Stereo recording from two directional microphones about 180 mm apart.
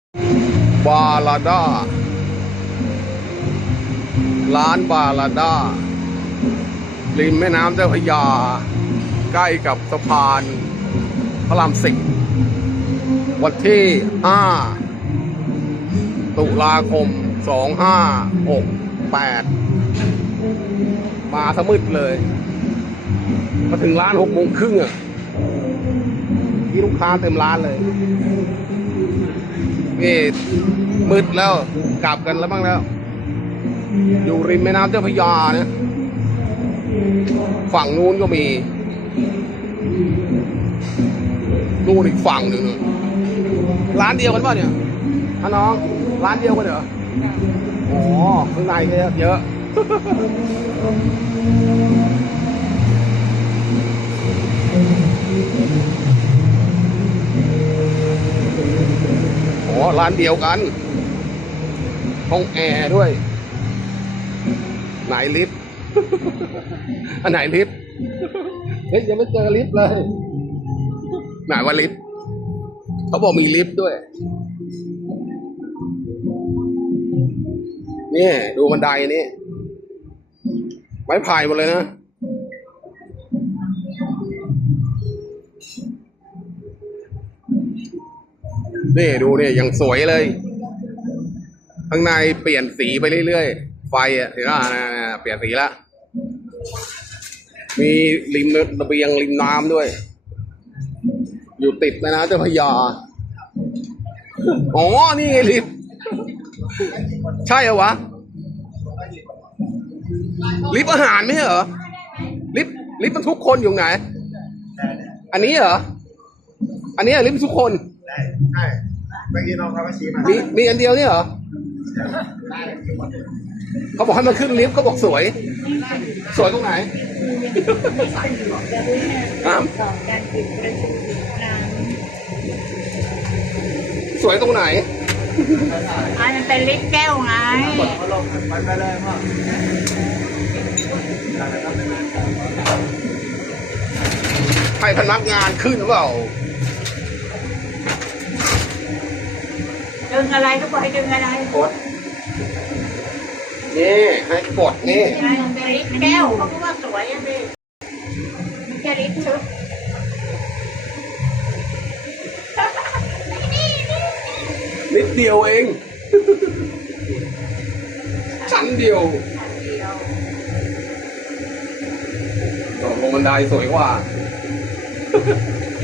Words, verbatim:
บาลาด้าร้านบาลาด้าริมแม่น้ำเจ้าพระยาใกล้กับสะพานพระรามสี่วันที่ห้าตุลาคมสองห้าหกแปดมาสมืดเลยมาถึงร้านหกโมงครึ่งอ่ะที่ลูกค้าเต็มร้านเลยนี่มืดแล้วกลับกันแล้วบ้างแล้วอยู่ริมแม่น้ำเจ้าพระยาเนี่ยฝั่งนู้นก็มีนู่นอีกฝั่งหนึ่งร้านเดียวกันป่ะเนี่ยฮะน้องร้านเดียวกันเหรออ๋อข้างในก็เยอะอ๋อร้านเดียวกันห้องแอร์ด้วยไหนลิฟต์อันไหนลิฟต์เฮ้ยยังไม่เจอลิฟต์เลยไหนว่าลิฟต์เขาบอกมีลิฟต์ด้วยนี่ดูบันไดนี่ไม้ไผ่หมดเลยนะนี่ดูเนี่ยยังสวยเลยข้างในเปลี่ยนสีไปเรื่อยๆไฟอ่ะเห็นป่ะนะเปลี่ยนสีละมีริมระเบียงริมน้ำด้วยอยู่ติดแม่น้ำเจ้าพระยาอ๋อนี่ไงลิฟต์ใช่เหรอวะลิฟต์อาหารไม่เหรอลิฟต์ลิฟต์บรรทุกคนอยู่ไหนอันนี้เหรออันนี้ลิฟต์ทุกคนใช่เมื่อกี้น้องเขาก็ชี้มามีมีอันเดียวนี่เหรอเขาบอกให้มันขึ้นลิฟต์เขาบอกสวยสวยตรงไหนสวยตรงไหนอันนั้นเป็นลิฟต์แก้วไงไปเลยพ่อให้พนักงานขึ้นหรือเปล่าดึงอะไรก็บอกให้ดึงอะไรกดนี่ให้กดนี่เป็นลิฟต์แก้วเขาก็ว่าสวยอ่ะพี่ไม่ใช่ลิฟต์ชุดนิดเดียวเองชั้นเดียวตกลงบันไดสวยกว่า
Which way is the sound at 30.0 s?
Centre (ahead or behind).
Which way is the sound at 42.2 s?
Centre (ahead or behind).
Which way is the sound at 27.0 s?
15° right (ahead or behind).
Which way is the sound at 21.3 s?
5° right (ahead or behind).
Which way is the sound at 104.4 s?
15° left (ahead or behind).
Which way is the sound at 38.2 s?
Centre (ahead or behind).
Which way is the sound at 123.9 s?
15° left (ahead or behind).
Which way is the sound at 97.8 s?
10° left (ahead or behind).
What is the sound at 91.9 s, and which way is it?
A man's voice, 5° left (ahead or behind).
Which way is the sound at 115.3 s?
10° left (ahead or behind).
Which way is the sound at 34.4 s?
10° right (ahead or behind).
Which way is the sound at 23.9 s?
15° right (ahead or behind).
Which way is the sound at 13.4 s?
5° left (ahead or behind).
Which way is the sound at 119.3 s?
20° left (ahead or behind).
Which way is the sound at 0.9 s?
Centre (ahead or behind).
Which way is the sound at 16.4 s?
5° right (ahead or behind).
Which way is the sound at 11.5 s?
5° left (ahead or behind).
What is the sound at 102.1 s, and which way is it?
Speech, 20° left (ahead or behind).